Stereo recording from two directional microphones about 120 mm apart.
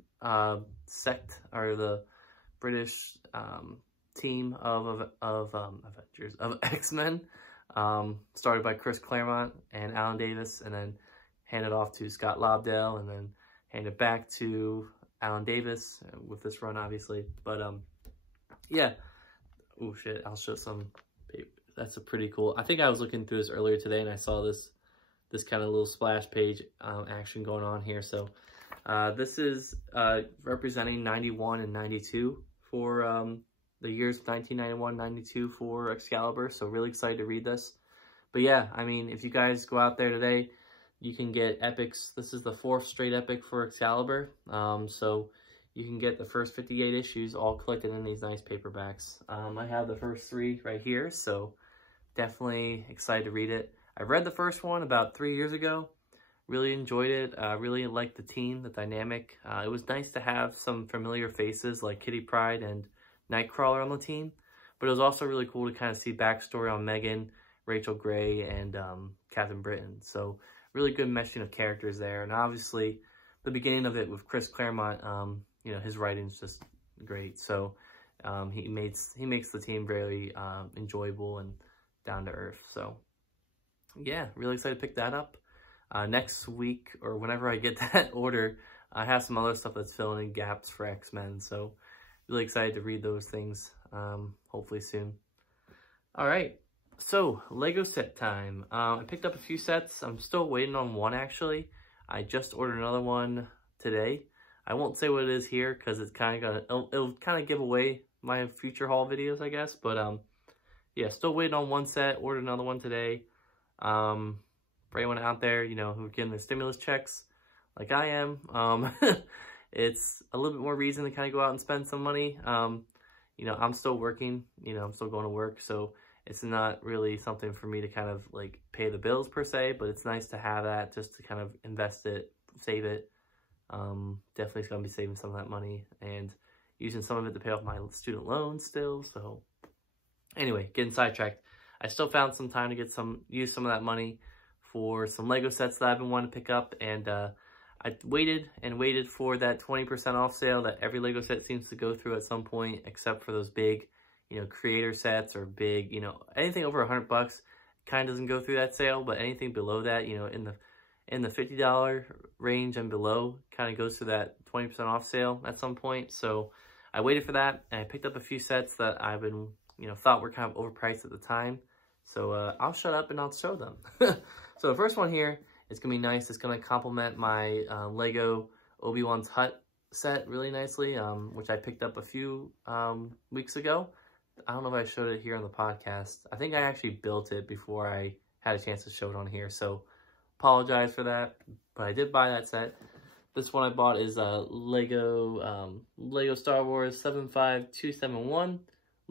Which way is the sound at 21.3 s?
40° left (ahead or behind).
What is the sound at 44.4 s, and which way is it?
Speech, 35° left (ahead or behind).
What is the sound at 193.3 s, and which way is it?
Speech, 40° left (ahead or behind).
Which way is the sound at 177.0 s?
30° left (ahead or behind).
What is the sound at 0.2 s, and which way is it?
Speech, 25° left (ahead or behind).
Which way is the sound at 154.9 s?
20° left (ahead or behind).